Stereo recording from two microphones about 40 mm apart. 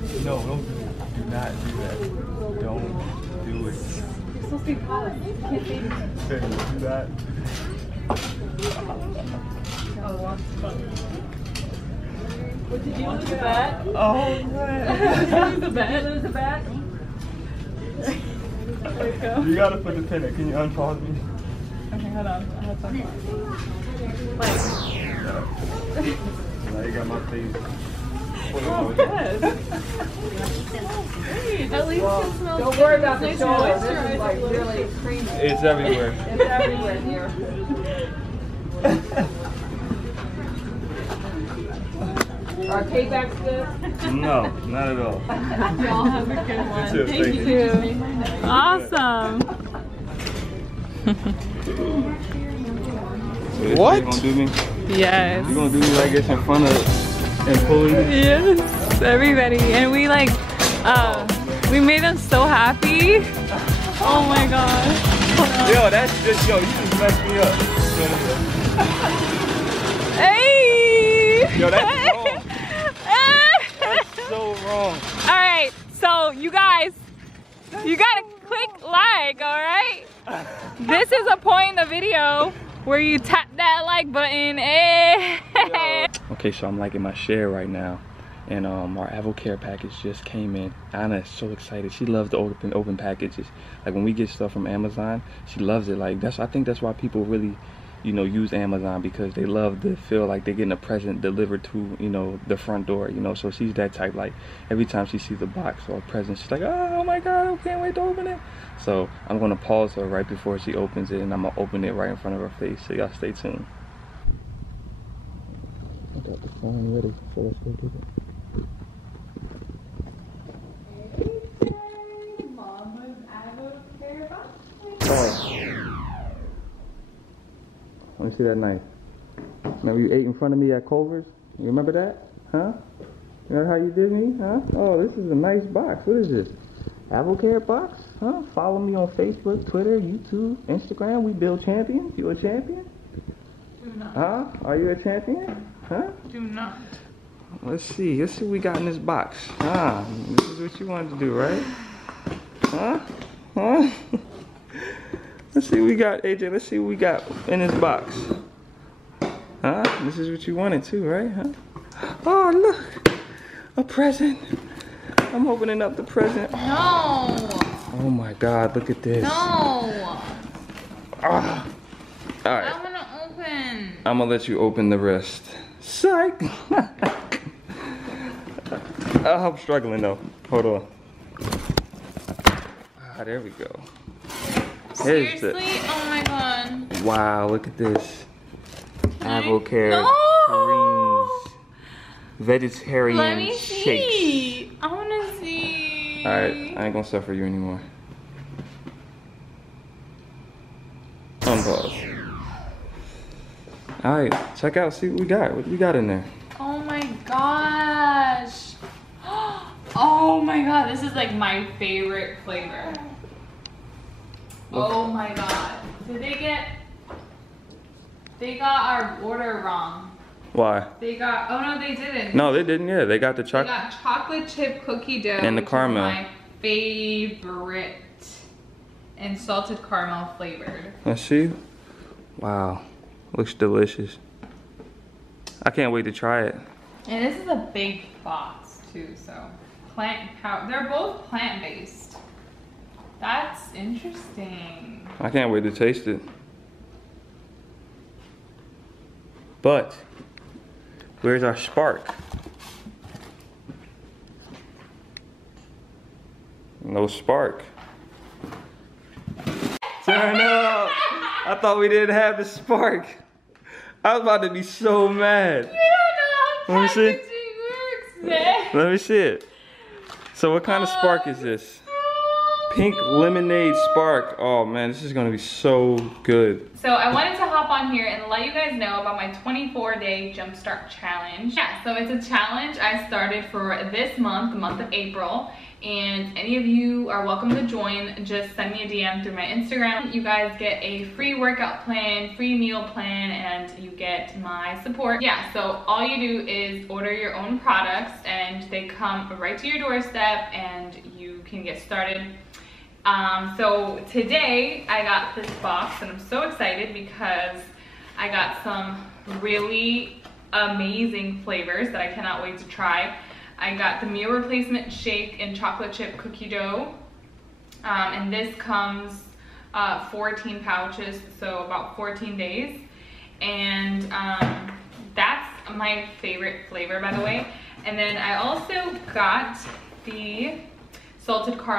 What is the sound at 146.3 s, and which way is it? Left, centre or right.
Speech, left.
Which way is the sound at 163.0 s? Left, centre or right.
Centre.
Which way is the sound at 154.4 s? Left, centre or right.
Centre.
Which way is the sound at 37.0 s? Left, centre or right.
Centre.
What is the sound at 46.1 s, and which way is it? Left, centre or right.
Speech, centre.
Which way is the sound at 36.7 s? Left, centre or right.
Centre.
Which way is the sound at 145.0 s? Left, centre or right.
Left.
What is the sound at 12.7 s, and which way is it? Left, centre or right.
Speech, centre.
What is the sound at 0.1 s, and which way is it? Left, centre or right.
Speech, centre.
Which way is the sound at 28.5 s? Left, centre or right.
Centre.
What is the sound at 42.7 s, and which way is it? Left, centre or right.
Speech, centre.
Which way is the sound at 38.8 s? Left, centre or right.
Centre.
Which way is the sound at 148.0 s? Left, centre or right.
Centre.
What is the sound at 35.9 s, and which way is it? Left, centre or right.
Speech, centre.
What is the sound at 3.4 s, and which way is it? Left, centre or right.
Speech, centre.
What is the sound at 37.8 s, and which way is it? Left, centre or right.
Vehicle, centre.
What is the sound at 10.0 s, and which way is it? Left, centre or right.
Speech, centre.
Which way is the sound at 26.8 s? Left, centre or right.
Centre.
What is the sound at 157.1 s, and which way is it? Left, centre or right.
Speech, centre.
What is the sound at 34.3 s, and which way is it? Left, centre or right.
Speech, centre.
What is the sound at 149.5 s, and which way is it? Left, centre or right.
Speech, centre.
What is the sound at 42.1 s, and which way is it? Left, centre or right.
Vehicle, centre.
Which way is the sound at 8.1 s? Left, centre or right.
Centre.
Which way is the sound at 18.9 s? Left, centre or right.
Centre.